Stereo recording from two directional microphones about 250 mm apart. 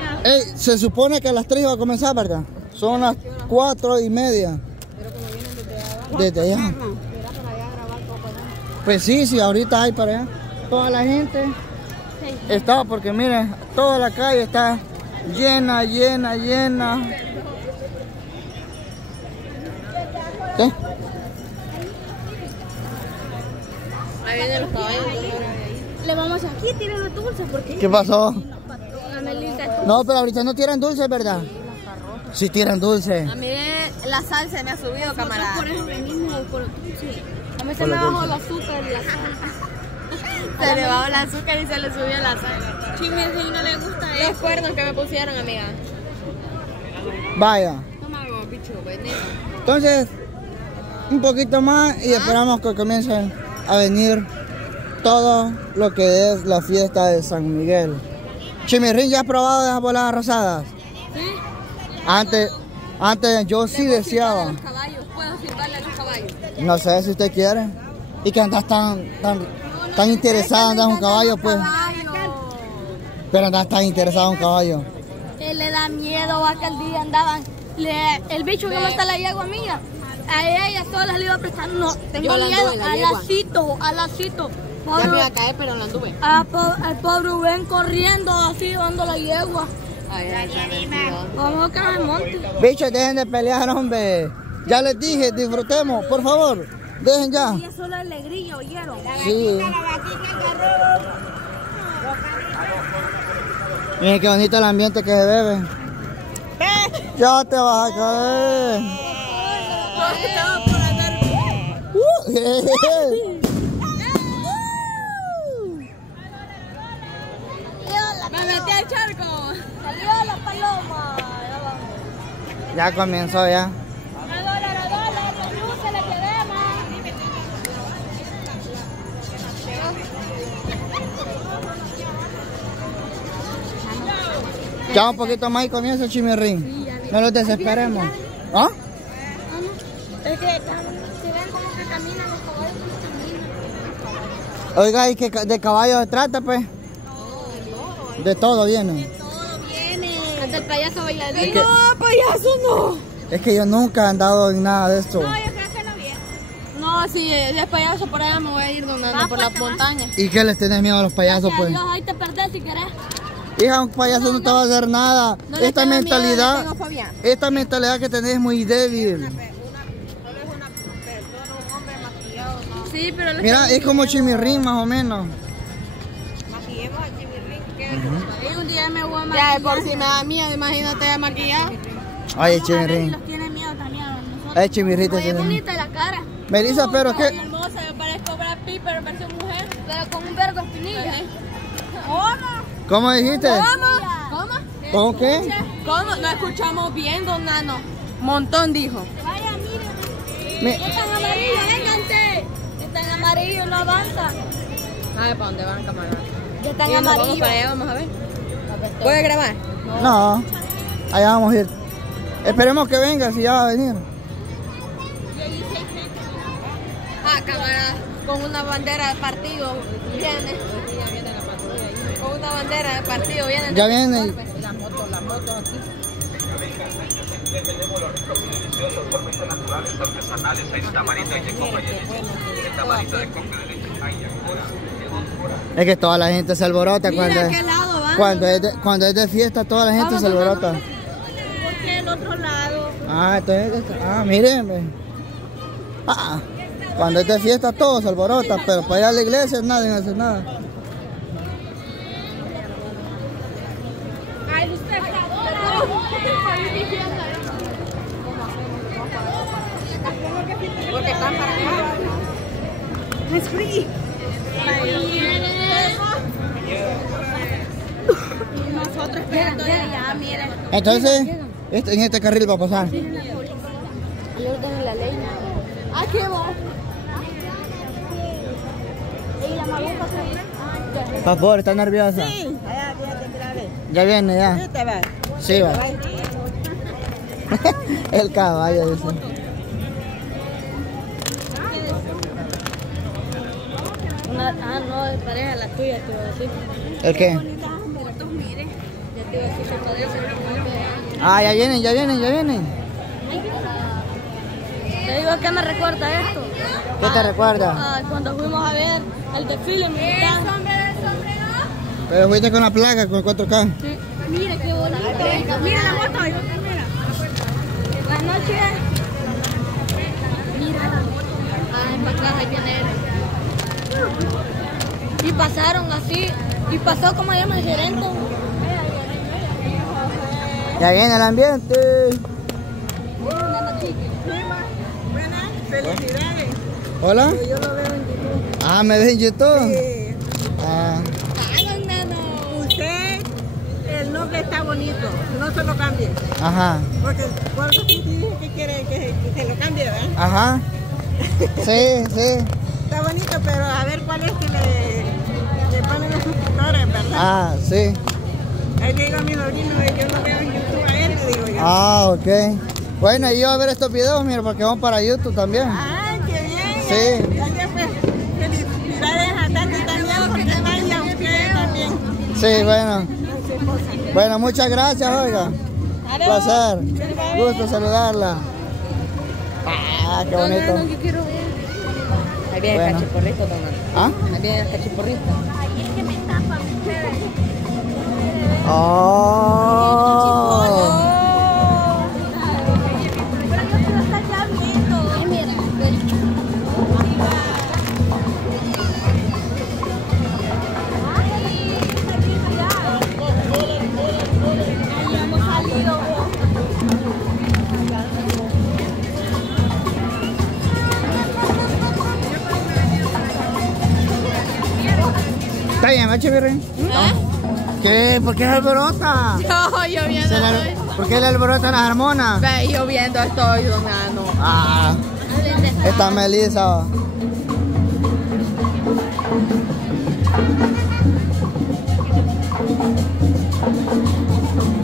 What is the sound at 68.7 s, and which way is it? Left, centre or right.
A man's voice, centre.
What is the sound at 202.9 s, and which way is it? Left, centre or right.
Vehicle, left.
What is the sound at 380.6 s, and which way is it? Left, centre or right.
Speech, left.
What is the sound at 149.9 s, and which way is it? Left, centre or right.
Music, right.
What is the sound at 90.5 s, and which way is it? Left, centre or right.
Speech, right.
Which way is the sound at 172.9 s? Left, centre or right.
Right.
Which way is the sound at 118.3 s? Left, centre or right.
Left.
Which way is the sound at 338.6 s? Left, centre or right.
Right.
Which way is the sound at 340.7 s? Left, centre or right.
Right.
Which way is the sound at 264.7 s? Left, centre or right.
Centre.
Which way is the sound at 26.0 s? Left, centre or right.
Centre.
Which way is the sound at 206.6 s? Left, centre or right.
Left.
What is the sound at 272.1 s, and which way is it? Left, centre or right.
Speech, right.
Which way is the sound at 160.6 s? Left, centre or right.
Centre.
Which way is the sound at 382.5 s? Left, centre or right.
Left.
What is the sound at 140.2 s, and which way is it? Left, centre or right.
Speech, left.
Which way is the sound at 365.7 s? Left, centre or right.
Centre.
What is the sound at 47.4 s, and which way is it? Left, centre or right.
Speech, centre.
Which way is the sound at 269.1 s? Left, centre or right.
Right.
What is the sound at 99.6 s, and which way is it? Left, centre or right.
Speech, right.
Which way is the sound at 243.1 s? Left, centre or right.
Right.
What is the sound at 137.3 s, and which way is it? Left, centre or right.
Speech, right.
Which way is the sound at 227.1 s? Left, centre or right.
Right.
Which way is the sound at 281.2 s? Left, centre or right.
Left.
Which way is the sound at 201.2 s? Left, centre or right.
Left.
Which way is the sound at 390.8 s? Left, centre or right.
Left.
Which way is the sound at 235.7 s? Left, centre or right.
Centre.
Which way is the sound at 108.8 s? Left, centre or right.
Right.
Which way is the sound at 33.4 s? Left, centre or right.
Centre.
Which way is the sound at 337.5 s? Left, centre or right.
Centre.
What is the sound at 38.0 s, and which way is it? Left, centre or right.
Speech, centre.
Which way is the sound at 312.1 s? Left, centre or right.
Right.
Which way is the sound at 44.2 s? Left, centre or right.
Left.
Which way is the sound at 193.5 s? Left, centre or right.
Centre.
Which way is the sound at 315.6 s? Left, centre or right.
Centre.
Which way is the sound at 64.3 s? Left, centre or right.
Left.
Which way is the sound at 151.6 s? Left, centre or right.
Right.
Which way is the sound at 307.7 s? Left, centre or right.
Centre.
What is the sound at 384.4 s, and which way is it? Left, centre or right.
Speech, centre.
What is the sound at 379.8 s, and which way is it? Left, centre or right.
Sheep, centre.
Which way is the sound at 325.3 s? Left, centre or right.
Right.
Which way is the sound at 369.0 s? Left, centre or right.
Centre.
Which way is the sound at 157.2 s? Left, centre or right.
Right.